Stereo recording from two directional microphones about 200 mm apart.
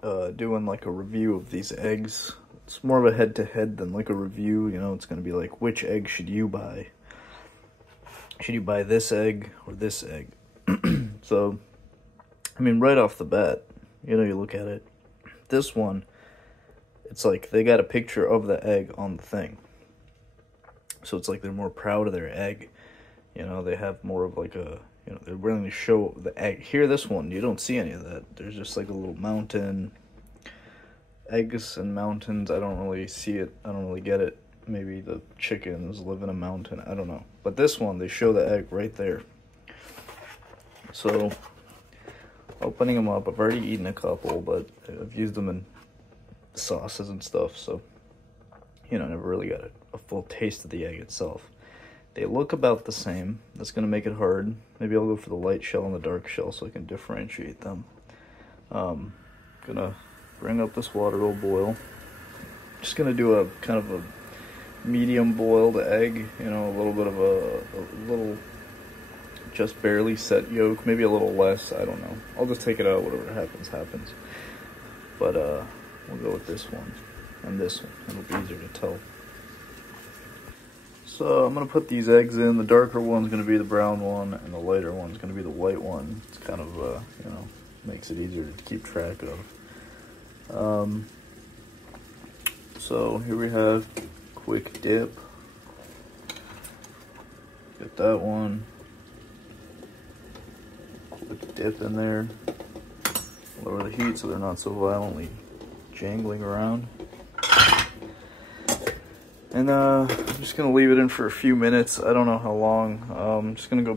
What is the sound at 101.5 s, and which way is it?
Speech, 15° right (ahead or behind).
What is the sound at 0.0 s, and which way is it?
Speech, centre (ahead or behind).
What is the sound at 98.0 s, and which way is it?
Speech, 25° right (ahead or behind).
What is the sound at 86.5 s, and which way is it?
Speech, 5° right (ahead or behind).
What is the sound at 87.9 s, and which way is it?
Speech, 20° right (ahead or behind).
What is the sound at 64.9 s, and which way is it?
Speech, 5° right (ahead or behind).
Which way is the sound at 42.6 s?
15° right (ahead or behind).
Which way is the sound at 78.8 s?
5° right (ahead or behind).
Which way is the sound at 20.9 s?
Centre (ahead or behind).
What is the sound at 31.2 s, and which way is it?
Speech, centre (ahead or behind).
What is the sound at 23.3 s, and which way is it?
Speech, centre (ahead or behind).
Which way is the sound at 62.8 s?
5° right (ahead or behind).